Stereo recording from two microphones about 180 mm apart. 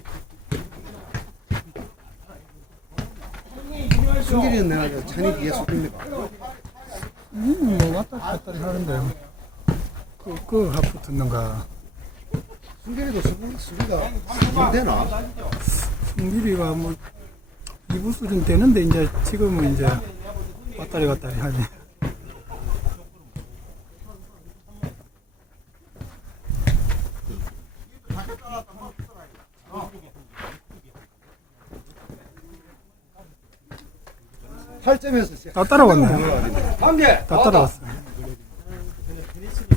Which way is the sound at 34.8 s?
65° right (ahead or behind).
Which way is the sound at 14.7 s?
60° right (ahead or behind).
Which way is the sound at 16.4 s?
15° right (ahead or behind).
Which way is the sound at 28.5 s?
15° right (ahead or behind).